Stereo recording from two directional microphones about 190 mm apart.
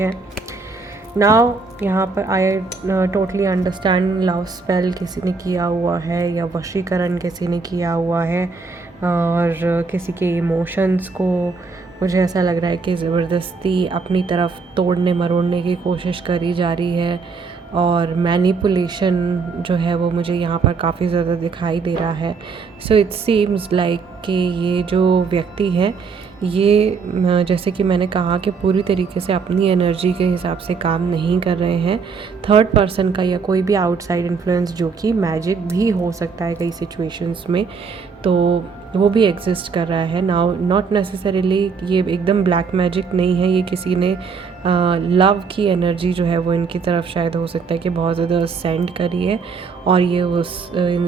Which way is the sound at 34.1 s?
15° right (ahead or behind).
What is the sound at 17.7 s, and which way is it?
Speech, 25° right (ahead or behind).